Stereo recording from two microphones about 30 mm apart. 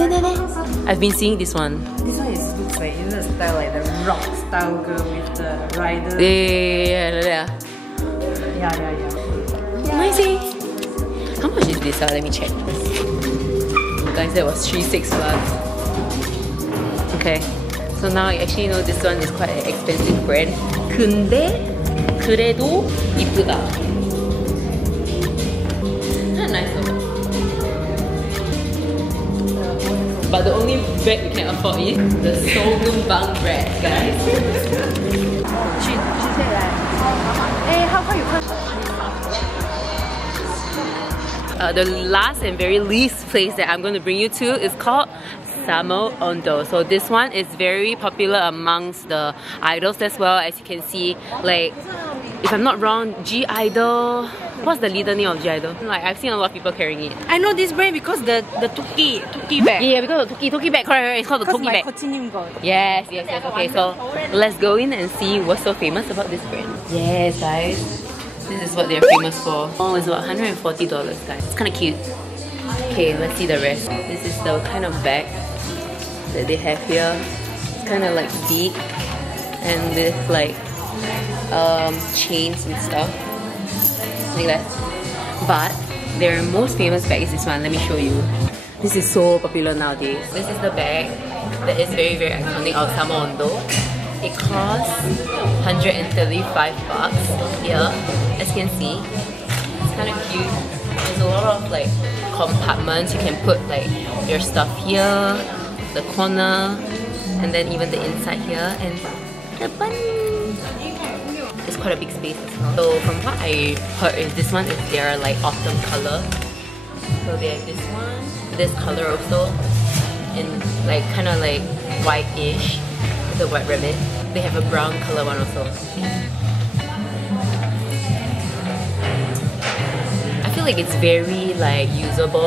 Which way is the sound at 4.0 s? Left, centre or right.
Centre.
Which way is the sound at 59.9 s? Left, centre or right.
Left.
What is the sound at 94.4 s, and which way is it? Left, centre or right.
Speech, centre.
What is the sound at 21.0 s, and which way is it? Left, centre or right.
Speech, left.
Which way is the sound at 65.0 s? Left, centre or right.
Right.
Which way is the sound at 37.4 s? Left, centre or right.
Left.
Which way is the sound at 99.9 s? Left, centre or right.
Centre.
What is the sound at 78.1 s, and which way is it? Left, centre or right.
Speech, left.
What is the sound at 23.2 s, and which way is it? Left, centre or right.
Speech, centre.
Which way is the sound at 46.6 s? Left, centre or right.
Centre.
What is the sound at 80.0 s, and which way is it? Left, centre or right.
Music, left.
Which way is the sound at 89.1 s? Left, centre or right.
Left.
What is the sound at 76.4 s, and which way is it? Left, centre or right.
Speech, left.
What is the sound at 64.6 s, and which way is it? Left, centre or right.
Speech, centre.